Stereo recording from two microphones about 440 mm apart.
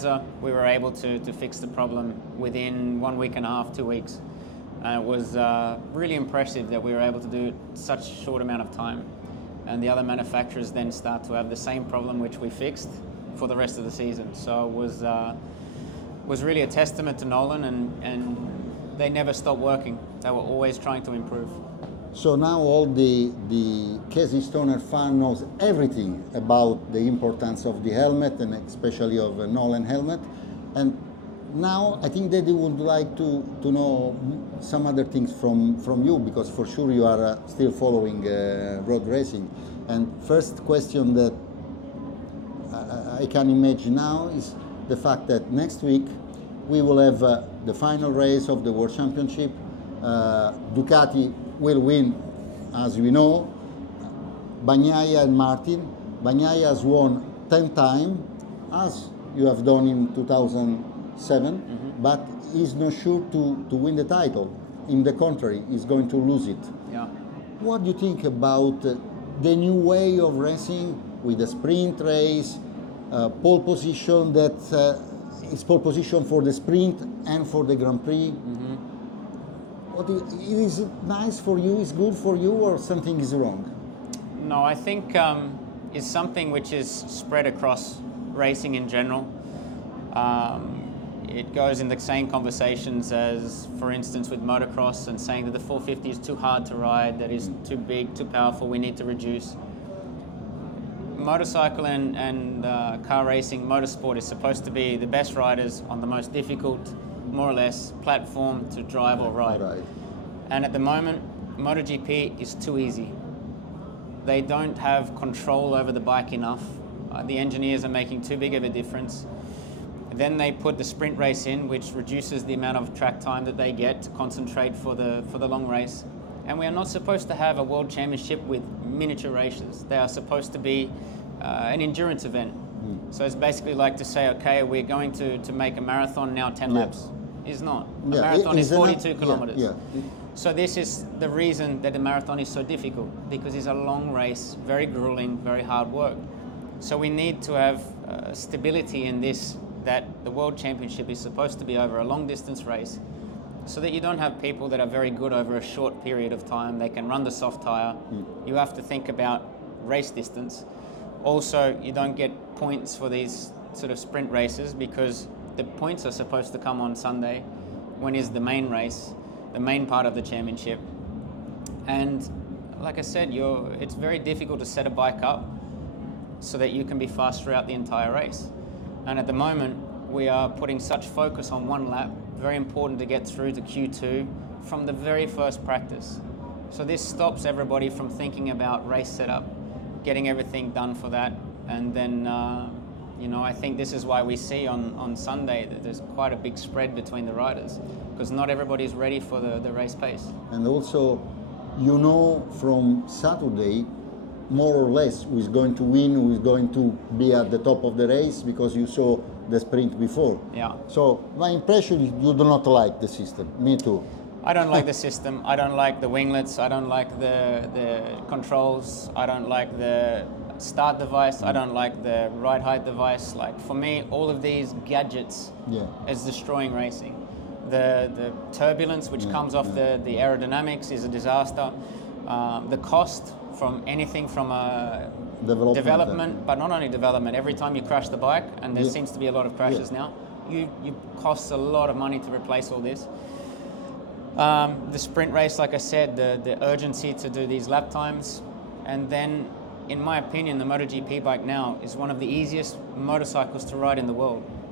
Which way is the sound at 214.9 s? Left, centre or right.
Right.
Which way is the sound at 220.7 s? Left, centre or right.
Right.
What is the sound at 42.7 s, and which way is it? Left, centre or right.
A man's voice, left.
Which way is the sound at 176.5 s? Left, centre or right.
Right.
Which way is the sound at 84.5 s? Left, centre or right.
Right.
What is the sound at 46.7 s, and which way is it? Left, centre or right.
A man's voice, left.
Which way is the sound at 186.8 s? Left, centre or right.
Right.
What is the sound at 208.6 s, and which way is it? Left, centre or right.
A man's voice, left.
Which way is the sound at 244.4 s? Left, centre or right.
Right.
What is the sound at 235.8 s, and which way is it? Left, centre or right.
A man's voice, right.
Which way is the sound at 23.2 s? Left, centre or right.
Left.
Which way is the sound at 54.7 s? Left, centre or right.
Left.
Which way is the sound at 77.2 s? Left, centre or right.
Left.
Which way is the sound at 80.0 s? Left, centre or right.
Left.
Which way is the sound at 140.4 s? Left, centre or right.
Right.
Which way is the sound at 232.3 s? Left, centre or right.
Right.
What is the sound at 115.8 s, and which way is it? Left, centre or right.
Speech, right.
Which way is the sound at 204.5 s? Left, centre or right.
Left.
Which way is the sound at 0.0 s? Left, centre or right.
Right.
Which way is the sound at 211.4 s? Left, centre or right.
Left.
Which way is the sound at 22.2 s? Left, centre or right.
Left.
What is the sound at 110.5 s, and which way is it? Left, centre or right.
A man's voice, right.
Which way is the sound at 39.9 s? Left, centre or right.
Left.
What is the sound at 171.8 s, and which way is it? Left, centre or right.
Speech, right.